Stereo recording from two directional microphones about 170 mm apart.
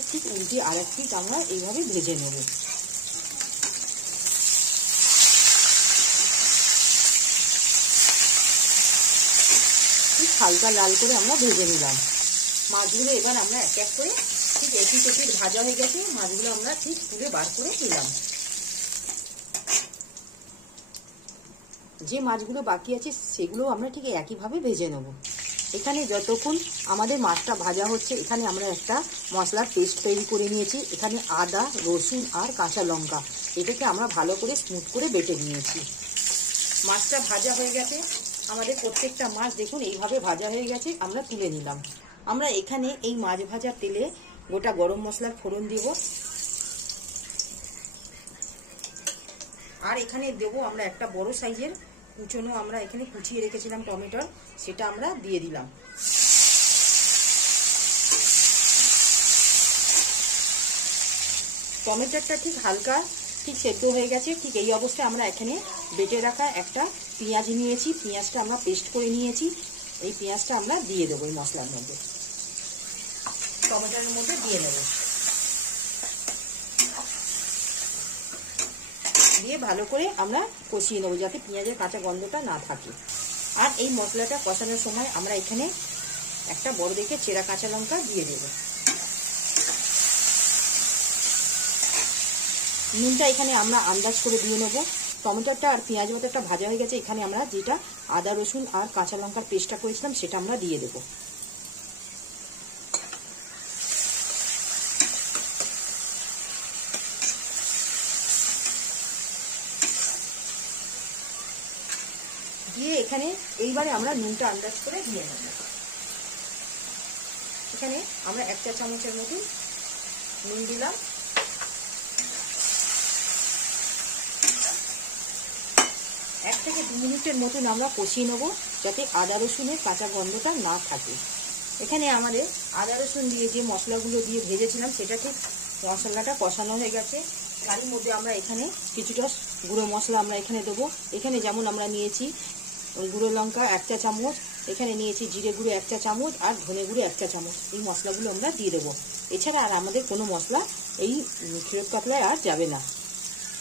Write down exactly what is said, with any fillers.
ঠিক উল্টে আর এক পিঠ আমরা এইভাবে ভেজে নেব। হালকা লাল করে আমরা ভেজে নিলাম মাছগুলো। এবার আমরা এক এক করে ঠিক একই পিঠ ভাজা হয়ে গেছে, মাছগুলো আমরা ঠিক তুলে বার করে নিলাম। যে মাছগুলো বাকি আছে সেগুলো আমরা ঠিক একইভাবে ভেজে নেব। এখানে যতক্ষণ আমাদের মাছটা ভাজা হচ্ছে এখানে আমরা একটা মশলার পেস্ট তৈরি করে নিয়েছি। এখানে আদা, রসুন আর কাঁচা লঙ্কা এটাকে আমরা ভালো করে স্মুথ করে বেটে নিয়েছি। মাছটা ভাজা হয়ে গেছে, আমাদের প্রত্যেকটা মাছ দেখুন এইভাবে ভাজা হয়ে গেছে, আমরা তুলে নিলাম। আমরা এখানে এই মাছ ভাজা তেলে গোটা গরম মশলার ফোড়ন দেব, আর এখানে দেব আমরা একটা বড় সাইজের কুচনো আমরা এখানে কুচিয়ে রেখেছিলাম টমেটোর, সেটা আমরা দিয়ে দিলাম। টমেটোটা ঠিক হালকা ঠিক সেদ্ধ হয়ে গেছে। ঠিক এই অবস্থায় আমরা এখানে বেটে রাখা একটা পেঁয়াজ নিয়েছি, পেঁয়াজটা আমরা পেস্ট করে নিয়েছি। এই পেঁয়াজটা আমরা দিয়ে দেবো এই মশলার মধ্যে, টমেটোর মধ্যে দিয়ে নেব, দিয়ে ভালো করে আমরা কষিয়ে নেবো যাতে পেঁয়াজের কাঁচা গন্ধটা না থাকে। আর এই মশলাটা কষানোর সময় আমরা এখানে একটা বড় দেখে চেরা কাঁচা লঙ্কা দিয়ে দেব। নুনটা এখানে আমরা আন্দাজ করে দিয়ে নেব। টমেটোটা আর পেঁয়াজ বাটাটা ভাজা হয়ে গেছে, এখানে আমরা যেটা আদা রসুন আর কাঁচা লঙ্কার পেস্টটা করেছিলাম সেটা আমরা দিয়ে দেব। দিয়ে এখানে এইবারে আমরা নুনটা আন্দাজ করে দিয়ে নেব। এখানে আমরা এক চা চামচের মতন নুন দিলাম। এক থেকে দু মিনিটের মতন আমরা কষিয়ে নেব যাতে আদা রসুনের কাঁচা গন্ধটা না থাকে। এখানে আমাদের আদা রসুন দিয়ে যে মশলাগুলো দিয়ে ভেজেছিলাম সেটা ঠিক মশলাটা কষানো হয়ে গেছে। তারই মধ্যে আমরা এখানে কিছুটা গুঁড়ো মশলা আমরা এখানে দেবো। এখানে যেমন আমরা নিয়েছি গুঁড়ো লঙ্কা এক চা চামচ, এখানে নিয়েছি জিরে গুঁড়ো এক চা চামচ আর ধনে গুঁড়ো এক চা চামচ, এই মশলাগুলো আমরা দিয়ে দেবো। এছাড়া আর আমাদের কোনো মশলা এই ক্ষীরোদ কাতলায় আর যাবে না।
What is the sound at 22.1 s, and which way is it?
Speech, 25° right (ahead or behind).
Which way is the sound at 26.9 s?
25° right (ahead or behind).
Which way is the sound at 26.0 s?
15° right (ahead or behind).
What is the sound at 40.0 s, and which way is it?
A woman's voice, 35° right (ahead or behind).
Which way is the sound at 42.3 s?
35° right (ahead or behind).